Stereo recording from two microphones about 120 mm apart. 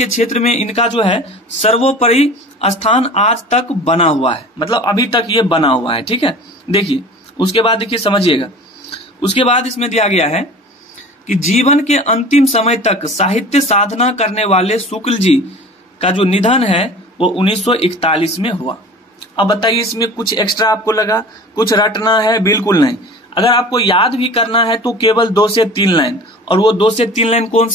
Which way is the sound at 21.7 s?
40° left (ahead or behind).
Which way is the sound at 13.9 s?
65° left (ahead or behind).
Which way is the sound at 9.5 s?
60° left (ahead or behind).